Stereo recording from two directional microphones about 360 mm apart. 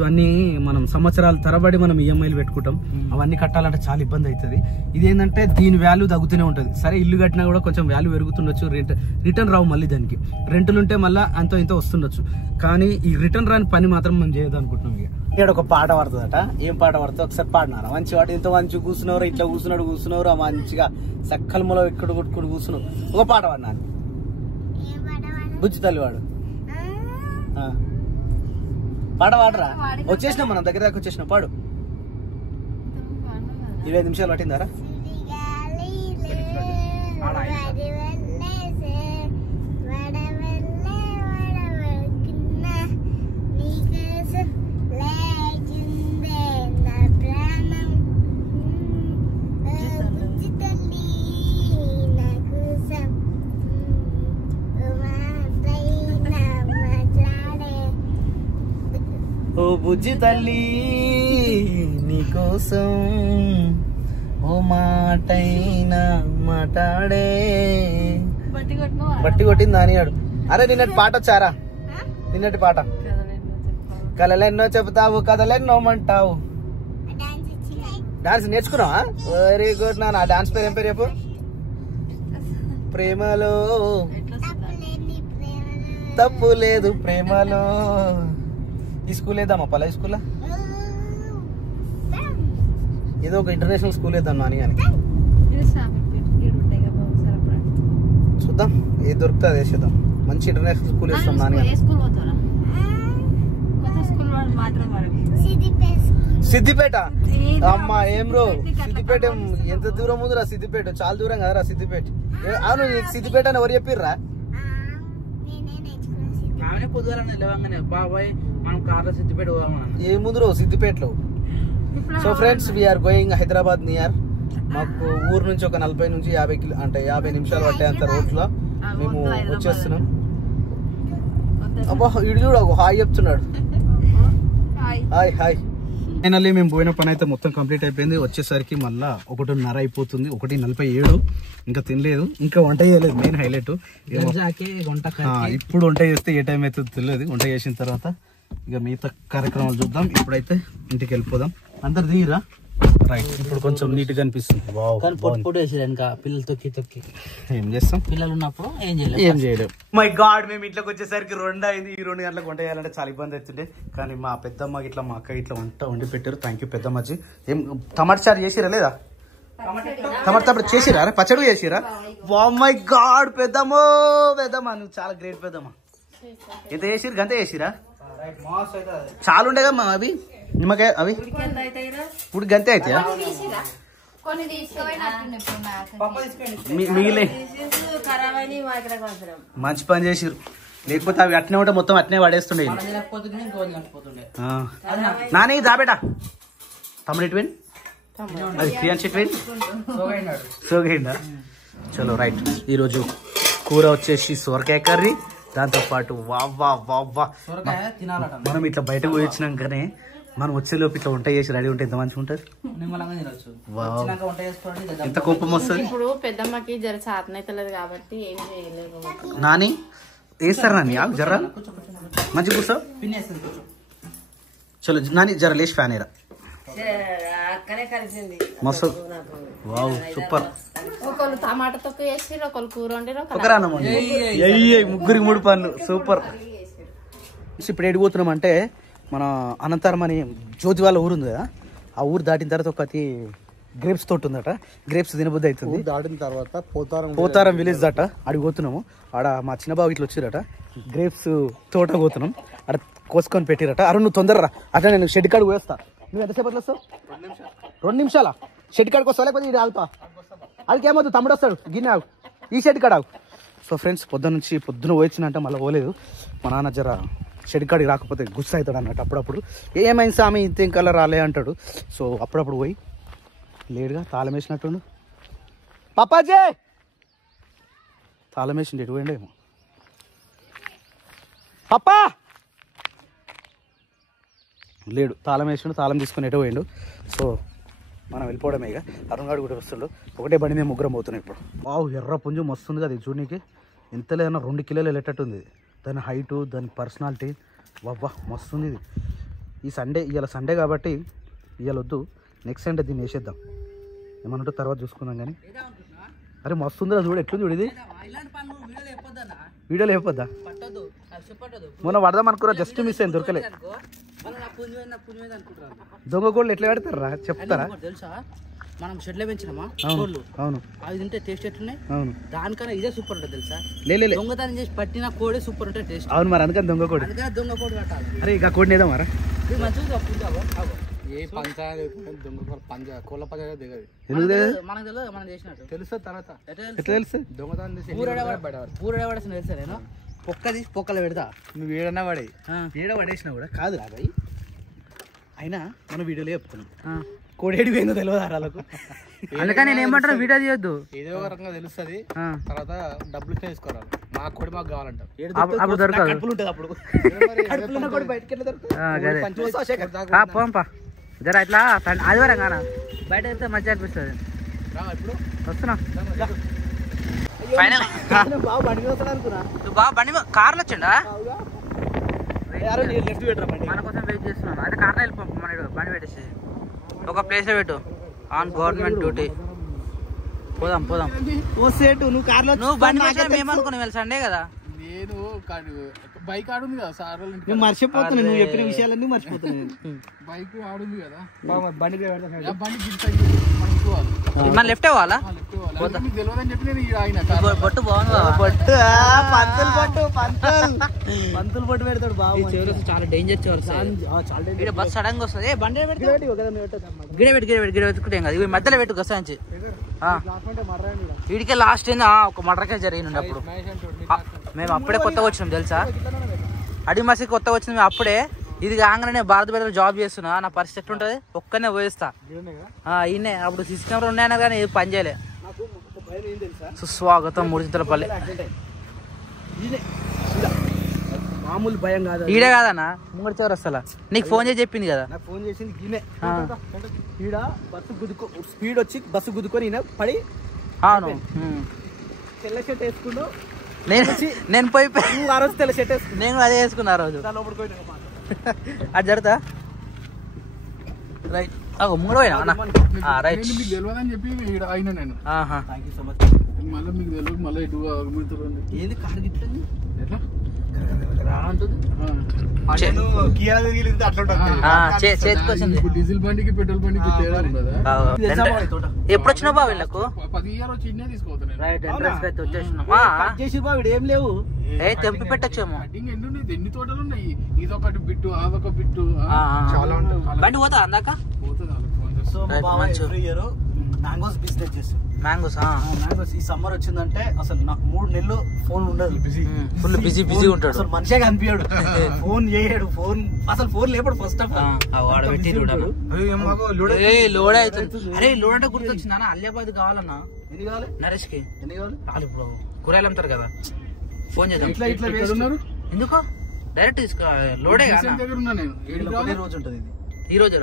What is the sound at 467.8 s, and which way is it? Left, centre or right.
Speech, centre.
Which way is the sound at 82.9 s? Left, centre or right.
Centre.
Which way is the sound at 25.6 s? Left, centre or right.
Centre.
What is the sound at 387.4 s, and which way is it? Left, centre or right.
Speech, left.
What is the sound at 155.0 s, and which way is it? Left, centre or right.
A man's voice, centre.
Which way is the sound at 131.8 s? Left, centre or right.
Centre.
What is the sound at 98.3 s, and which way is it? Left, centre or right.
Speech, centre.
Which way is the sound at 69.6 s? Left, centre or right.
Centre.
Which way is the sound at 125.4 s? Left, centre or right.
Centre.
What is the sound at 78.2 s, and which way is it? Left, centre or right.
Speech, centre.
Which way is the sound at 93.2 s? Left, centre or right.
Centre.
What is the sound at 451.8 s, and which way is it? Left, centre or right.
Speech, centre.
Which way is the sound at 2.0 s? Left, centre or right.
Centre.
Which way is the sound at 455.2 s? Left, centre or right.
Centre.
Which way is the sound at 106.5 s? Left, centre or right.
Centre.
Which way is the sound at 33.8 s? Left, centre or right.
Centre.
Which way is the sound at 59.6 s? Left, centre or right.
Centre.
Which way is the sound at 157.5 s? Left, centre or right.
Centre.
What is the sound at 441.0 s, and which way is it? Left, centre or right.
Speech, centre.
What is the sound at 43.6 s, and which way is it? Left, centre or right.
Child singing, centre.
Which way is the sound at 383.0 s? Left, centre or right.
Left.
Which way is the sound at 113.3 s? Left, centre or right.
Centre.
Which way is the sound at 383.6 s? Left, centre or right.
Centre.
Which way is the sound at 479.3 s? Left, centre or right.
Centre.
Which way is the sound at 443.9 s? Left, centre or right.
Centre.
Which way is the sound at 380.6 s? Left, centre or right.
Centre.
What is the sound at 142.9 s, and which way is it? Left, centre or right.
Speech, centre.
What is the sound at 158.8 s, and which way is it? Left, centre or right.
Speech, centre.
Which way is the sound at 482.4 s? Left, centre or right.
Centre.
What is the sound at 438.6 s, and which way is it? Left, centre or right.
Speech, centre.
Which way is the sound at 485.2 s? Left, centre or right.
Centre.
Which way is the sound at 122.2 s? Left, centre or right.
Centre.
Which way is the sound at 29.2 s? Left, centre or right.
Centre.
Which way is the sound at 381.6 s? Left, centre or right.
Left.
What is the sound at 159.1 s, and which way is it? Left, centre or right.
Speech, centre.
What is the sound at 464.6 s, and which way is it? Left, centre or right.
Speech, centre.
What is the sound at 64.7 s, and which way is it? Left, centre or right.
Music, centre.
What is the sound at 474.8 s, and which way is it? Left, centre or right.
Speech, centre.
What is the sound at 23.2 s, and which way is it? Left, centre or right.
Speech, centre.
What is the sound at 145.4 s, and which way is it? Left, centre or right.
Speech, centre.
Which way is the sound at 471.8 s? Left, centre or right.
Centre.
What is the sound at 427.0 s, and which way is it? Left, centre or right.
Speech, centre.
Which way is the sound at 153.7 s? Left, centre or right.
Centre.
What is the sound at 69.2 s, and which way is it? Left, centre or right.
Music, centre.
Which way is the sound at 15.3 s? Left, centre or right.
Centre.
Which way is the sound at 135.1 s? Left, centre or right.
Centre.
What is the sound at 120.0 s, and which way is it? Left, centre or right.
Speech, centre.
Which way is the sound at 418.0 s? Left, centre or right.
Centre.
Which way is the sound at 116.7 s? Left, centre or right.
Left.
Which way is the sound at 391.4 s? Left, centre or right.
Left.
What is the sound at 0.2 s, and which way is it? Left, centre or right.
Speech, centre.